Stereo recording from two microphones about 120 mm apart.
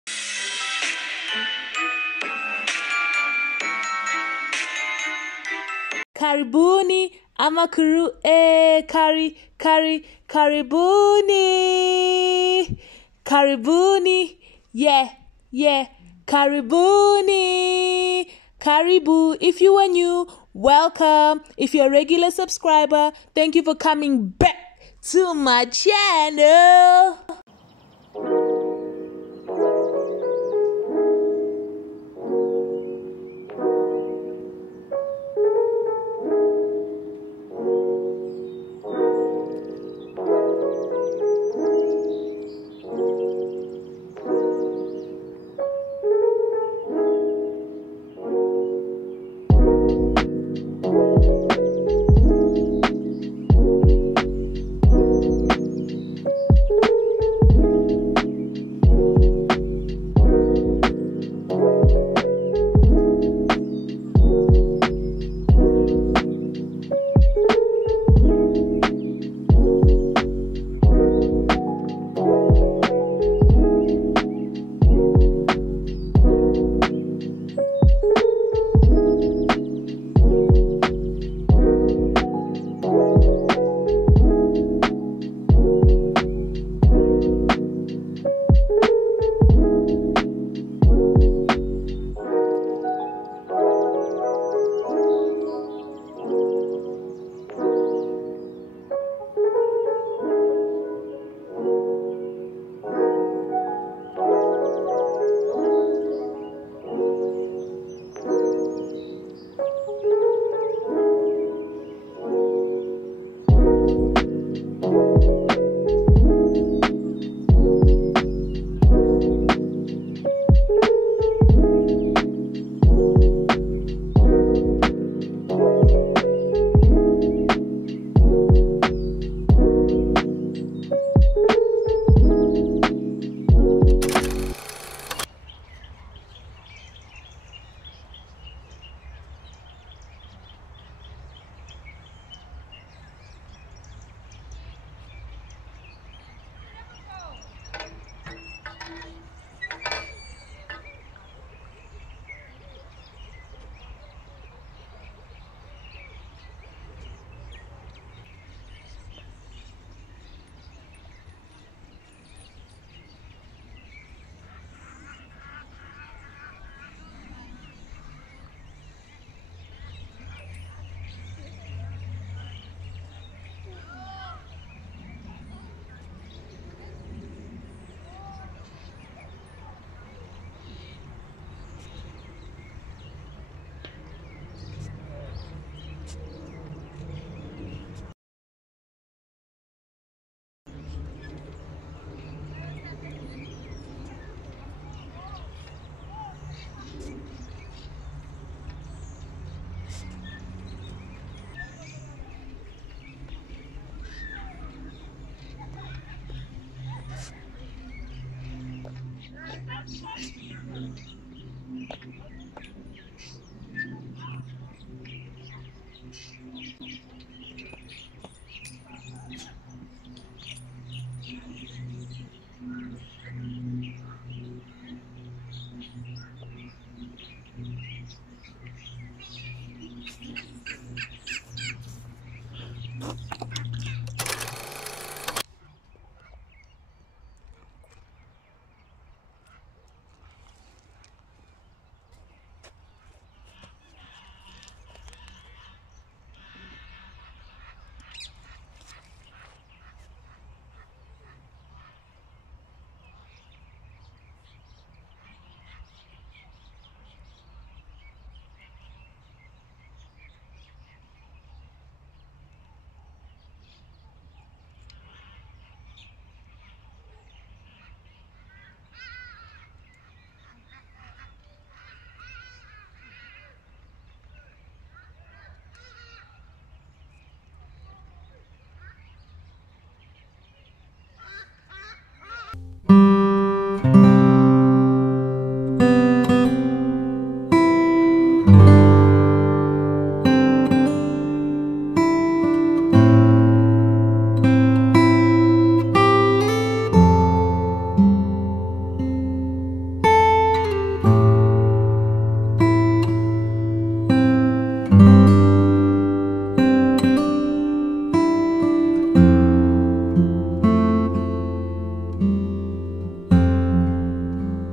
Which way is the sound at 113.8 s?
Centre (ahead or behind).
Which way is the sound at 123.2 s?
Centre (ahead or behind).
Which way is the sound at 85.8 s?
Centre (ahead or behind).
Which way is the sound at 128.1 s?
Centre (ahead or behind).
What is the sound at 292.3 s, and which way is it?
Music, centre (ahead or behind).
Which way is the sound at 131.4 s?
Centre (ahead or behind).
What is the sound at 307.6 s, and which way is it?
Music, 5° left (ahead or behind).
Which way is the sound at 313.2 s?
5° left (ahead or behind).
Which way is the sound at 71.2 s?
Centre (ahead or behind).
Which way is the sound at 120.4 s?
Centre (ahead or behind).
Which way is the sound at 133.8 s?
Centre (ahead or behind).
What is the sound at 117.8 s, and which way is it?
Music, centre (ahead or behind).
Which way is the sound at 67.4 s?
Centre (ahead or behind).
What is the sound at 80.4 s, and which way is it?
Music, centre (ahead or behind).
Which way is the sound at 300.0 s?
Centre (ahead or behind).